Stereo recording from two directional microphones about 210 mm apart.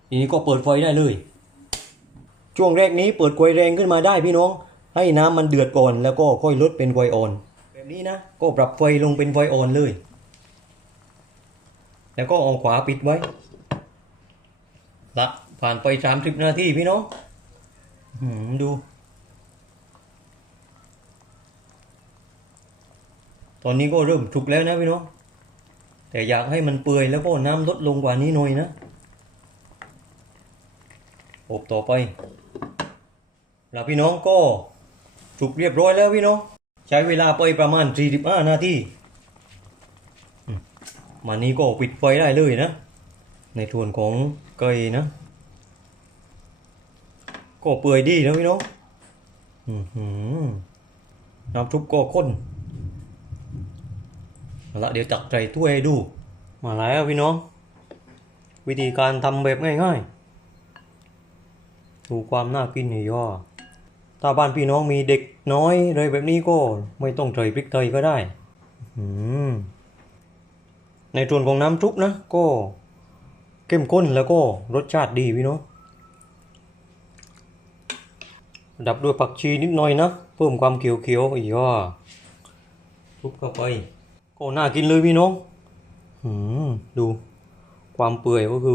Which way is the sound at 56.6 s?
10° right (ahead or behind).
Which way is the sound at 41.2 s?
40° right (ahead or behind).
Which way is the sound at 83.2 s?
25° left (ahead or behind).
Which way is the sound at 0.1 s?
25° right (ahead or behind).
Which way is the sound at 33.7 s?
45° right (ahead or behind).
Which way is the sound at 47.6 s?
40° right (ahead or behind).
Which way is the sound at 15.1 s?
40° right (ahead or behind).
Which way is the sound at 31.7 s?
40° right (ahead or behind).